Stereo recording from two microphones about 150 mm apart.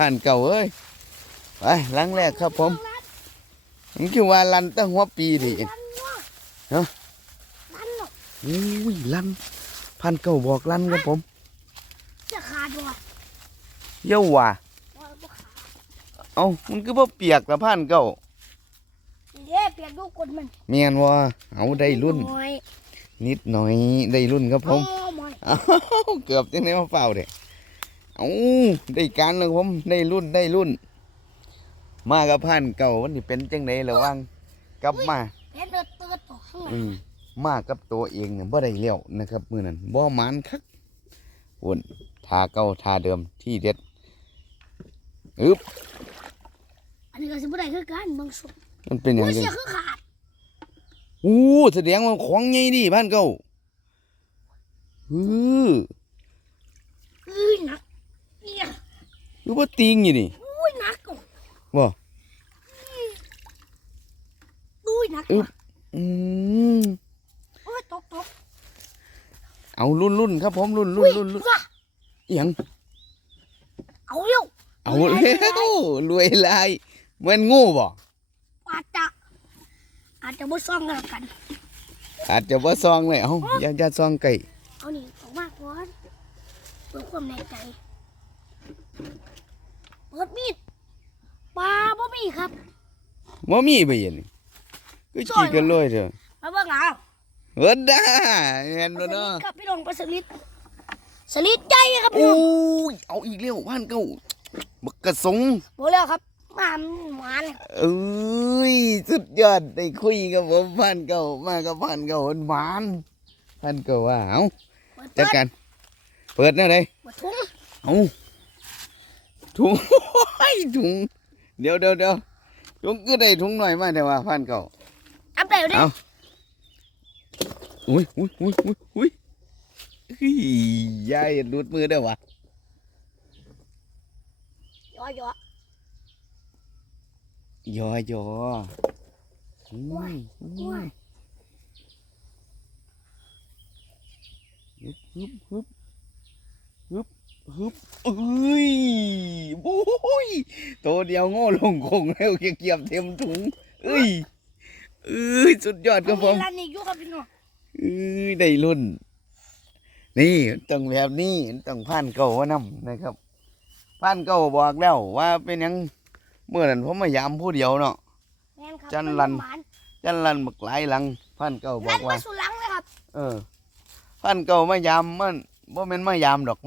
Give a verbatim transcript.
อ่านเก่าเอ้ยไปหลังแรกครับผมมันคือว่าลันตั้งหัวปีดิเนาะอุ้ยลันพันเก่าบอกลันครับผมจะขาดบ่เยี่ยวว่ะเอามันคือว่าเปียกละพันเก่าเย้เปียกดูกดมันเมียนว่ะเอาได้รุ่นนิดหน่อยได้รุ่นครับผมเกือบจะได้มาเฝ้าเด็กเอาได้การเลยผมได้รุ่นได้รุ่นมากับพันเก่าวันนี้เป็นจังไดระวังกลับมาอืมมากับตัวเองเนี่ยบ่ได้เลี้ยวนะครับมือนั้นบ่หมานคักวนทาเก่าทาเดิมที่เด็ดอึ๊บอันนี้ก็สิบ่ได้คือกันบางส่วนมันเป็นอย่างนี้อู้แสดงว่าของใหญ่ดิพันเก่าอืออือหนักเนี่ยคือว่าติงอยู่นี่อุ้ยหนักอ่ะบ่อุ้ยหนักอ่ะอืมโอ้ยตกตกเอารุ่นรุ่นครับผมรุ่นรุ่นรุ่นรุ่นยังเอาเร็วเอาเร็วรวยลายมันงูบ่อาจจะอาจจะบ่ซองกันกันอาจจะบ่ซองเลยเอาอย่าอย่าซองไก่เอานี่ออกมาก่อนเพื่อความแน่ใจเปิดมีดปลาบ่มีครับบ่มีไปยันนี่ก็ขี้กันเลยเถอะมาเบิ่งเอาเอิ้นได้เห็นบ่เนาะครับพี่น้องปลาสลิดสลิดใจครับพี่น้องโอ้ยเอาอีกแล้วพันเก่าบักกระสงบ่แล้วครับมาหวานเอ้ยสุดยอดได้คุยกับผมพันเก่ามากับพันเก่าหวานพันเก่าว่าเอาจัดการเปิดนะเลยถุงเอาถุงถุงเดี๋ยวเดี๋ยวเดี๋ยวถุงก็ได้ถุงหน่อยมาแต่ว่าพันเก่าอัพเดทดิเอาอุ้ยอุ้ยอุ้ยอุ้ยอุ้ยยายดูดมือได้วะย่อย่อย่อย่ออุ้ยอุ้ยฮึบฮึบฮึบฮึบเอ้ยโอ้ยตัวเดียวโง่ลงคงแล้วเกี่ยวเต็มถุงเอ้ยเอ้ยสุดยอดครับผมเอ้ยได้รุ่นนี่ต้องแบบนี้ต้องพันเก่าว่านำนะครับพันเก่าบอกแล้วว่าเป็นยังเมื่อนั้นผมมายามผู้เดียวเนาะจันลันจันลันบักหลายหลังพันเก่าบอกว่าเออพันเก่ามายามมันบ่แม่นมายามดอก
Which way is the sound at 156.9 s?
10° right (ahead or behind).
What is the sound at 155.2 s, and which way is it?
Speech, 90° left.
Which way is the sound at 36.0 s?
40° right (ahead or behind).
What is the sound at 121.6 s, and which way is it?
Speech, 50° left (ahead or behind).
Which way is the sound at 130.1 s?
90° left.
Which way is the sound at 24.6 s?
30° left (ahead or behind).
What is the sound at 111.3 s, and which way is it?
Speech, 25° left (ahead or behind).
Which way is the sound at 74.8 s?
50° left (ahead or behind).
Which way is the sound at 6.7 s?
30° left (ahead or behind).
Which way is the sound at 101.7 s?
40° left (ahead or behind).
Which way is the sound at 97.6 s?
50° left (ahead or behind).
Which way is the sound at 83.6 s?
50° left (ahead or behind).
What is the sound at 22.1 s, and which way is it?
Speech, 60° left (ahead or behind).